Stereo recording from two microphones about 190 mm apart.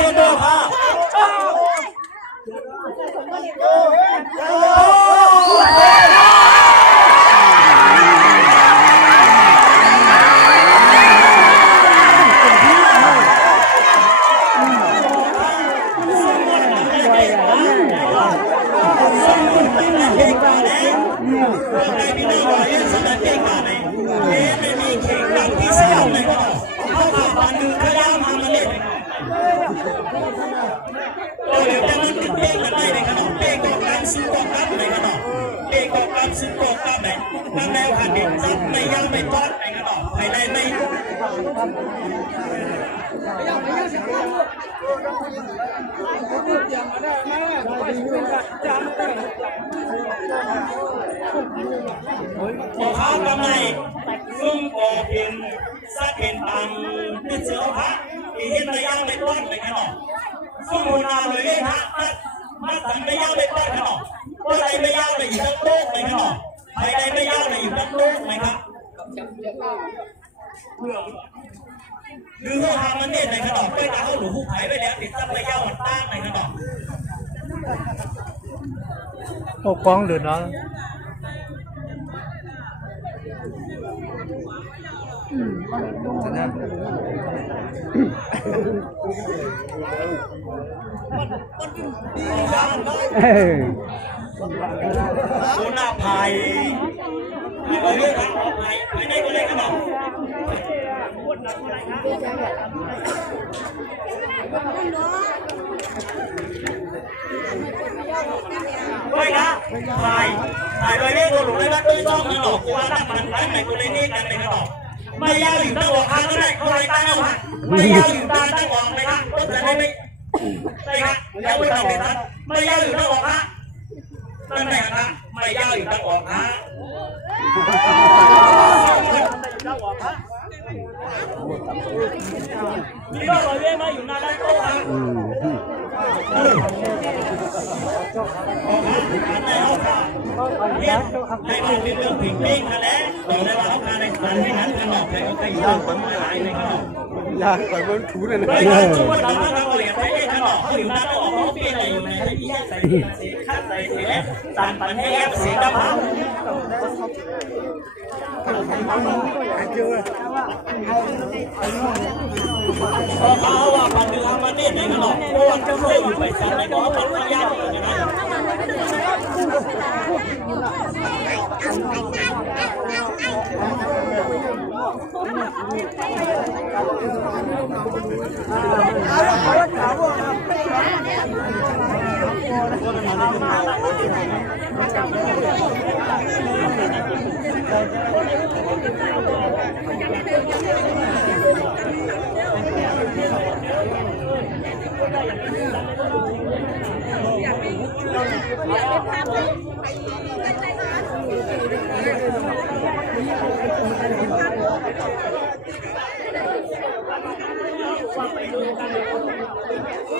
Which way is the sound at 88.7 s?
60° right (ahead or behind).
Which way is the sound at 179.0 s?
45° right (ahead or behind).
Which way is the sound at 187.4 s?
55° right (ahead or behind).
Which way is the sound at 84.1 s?
60° right (ahead or behind).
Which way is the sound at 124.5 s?
50° right (ahead or behind).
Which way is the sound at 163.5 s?
30° left (ahead or behind).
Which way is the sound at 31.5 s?
50° right (ahead or behind).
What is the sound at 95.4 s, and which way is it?
Speech, 25° left (ahead or behind).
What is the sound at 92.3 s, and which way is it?
A man's voice, 55° right (ahead or behind).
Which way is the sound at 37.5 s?
45° right (ahead or behind).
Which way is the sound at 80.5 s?
60° right (ahead or behind).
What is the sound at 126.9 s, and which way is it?
Speech, 30° right (ahead or behind).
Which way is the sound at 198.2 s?
60° right (ahead or behind).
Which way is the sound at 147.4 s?
10° right (ahead or behind).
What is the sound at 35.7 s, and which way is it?
Music, 50° right (ahead or behind).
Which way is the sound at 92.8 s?
30° right (ahead or behind).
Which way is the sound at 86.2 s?
50° left (ahead or behind).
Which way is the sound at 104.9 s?
50° right (ahead or behind).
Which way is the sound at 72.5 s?
45° right (ahead or behind).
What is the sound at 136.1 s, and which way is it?
Speech, 40° right (ahead or behind).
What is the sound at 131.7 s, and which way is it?
Speech, 40° right (ahead or behind).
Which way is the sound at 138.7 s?
45° right (ahead or behind).